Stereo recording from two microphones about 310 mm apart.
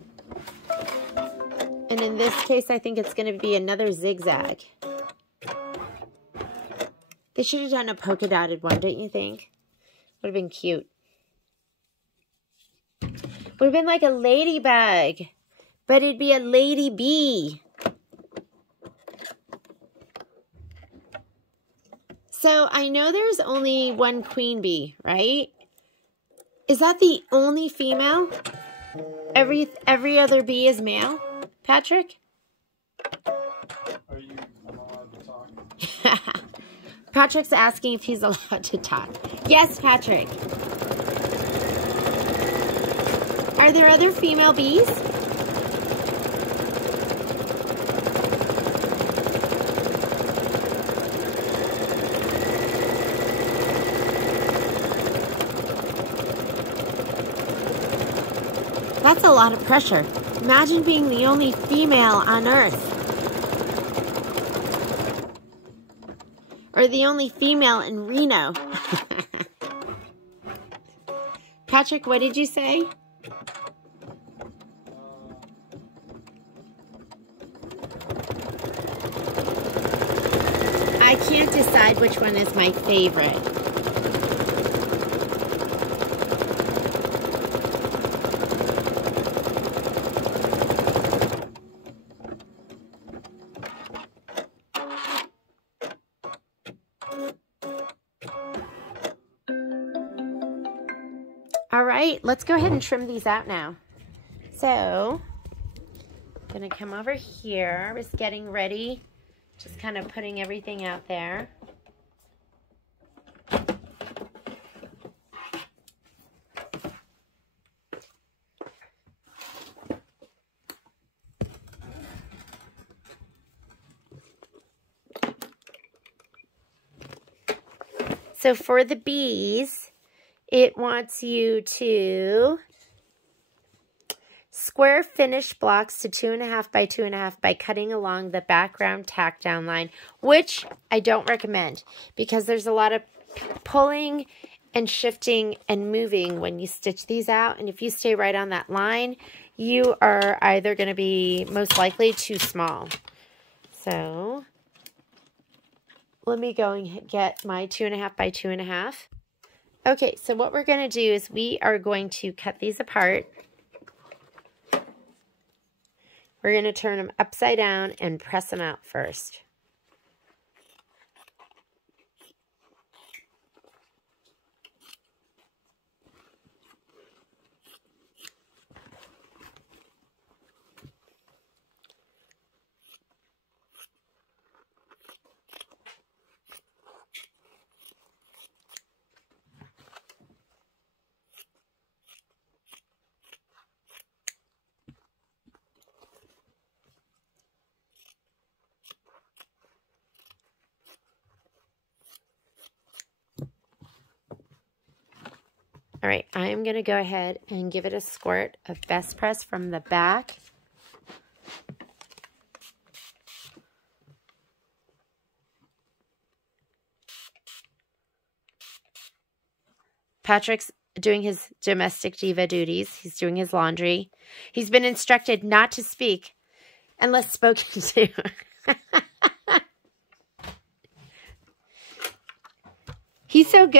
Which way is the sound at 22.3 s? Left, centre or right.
Centre.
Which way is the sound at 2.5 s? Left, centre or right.
Centre.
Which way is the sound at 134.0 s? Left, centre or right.
Centre.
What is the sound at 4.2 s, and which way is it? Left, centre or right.
Speech, centre.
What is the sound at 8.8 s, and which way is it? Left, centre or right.
A woman's voice, centre.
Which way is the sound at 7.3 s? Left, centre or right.
Centre.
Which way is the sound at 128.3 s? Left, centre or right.
Centre.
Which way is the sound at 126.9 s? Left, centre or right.
Left.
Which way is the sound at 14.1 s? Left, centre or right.
Centre.